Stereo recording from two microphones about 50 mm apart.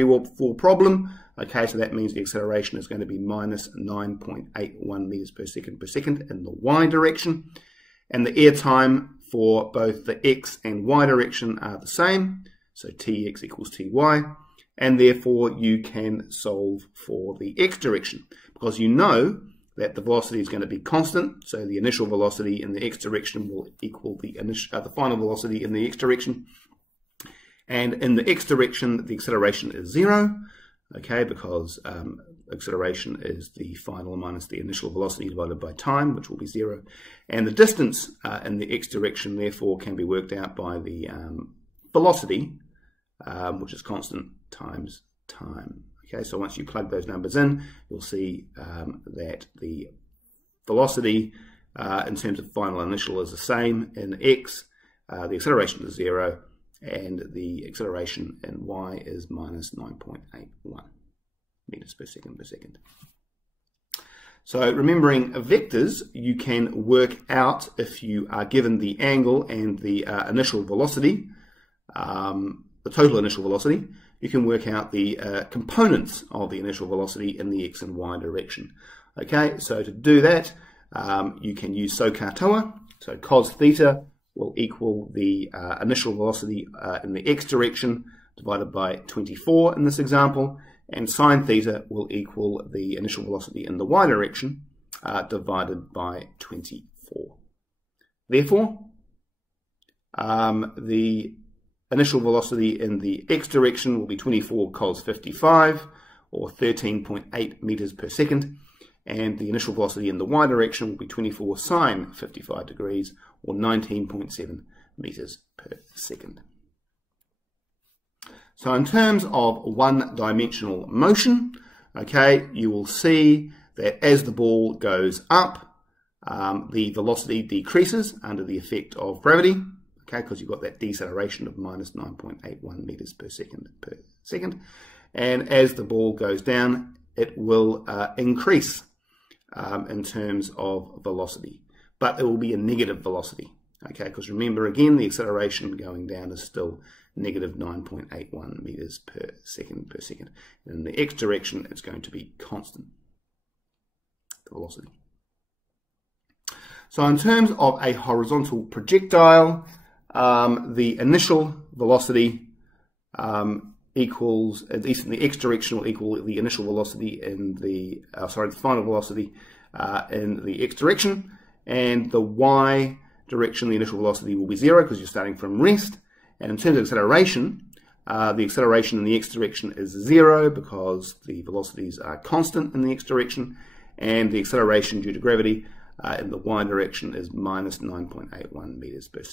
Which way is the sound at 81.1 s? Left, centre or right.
Centre.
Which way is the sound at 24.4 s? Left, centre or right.
Centre.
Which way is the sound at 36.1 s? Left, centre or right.
Centre.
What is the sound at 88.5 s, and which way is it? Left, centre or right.
Speech, centre.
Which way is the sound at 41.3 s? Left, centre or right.
Left.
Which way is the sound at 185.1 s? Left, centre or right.
Centre.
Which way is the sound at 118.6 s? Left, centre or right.
Left.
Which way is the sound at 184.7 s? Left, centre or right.
Left.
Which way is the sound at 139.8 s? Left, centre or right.
Centre.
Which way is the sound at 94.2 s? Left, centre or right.
Left.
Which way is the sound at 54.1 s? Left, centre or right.
Left.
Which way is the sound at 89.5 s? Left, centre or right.
Centre.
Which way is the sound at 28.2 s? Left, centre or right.
Centre.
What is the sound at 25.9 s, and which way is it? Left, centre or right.
Speech, centre.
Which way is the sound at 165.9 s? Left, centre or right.
Centre.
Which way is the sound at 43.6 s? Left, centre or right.
Centre.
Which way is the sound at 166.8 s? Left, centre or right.
Left.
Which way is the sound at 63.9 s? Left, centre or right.
Left.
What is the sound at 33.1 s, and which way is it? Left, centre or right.
Speech, centre.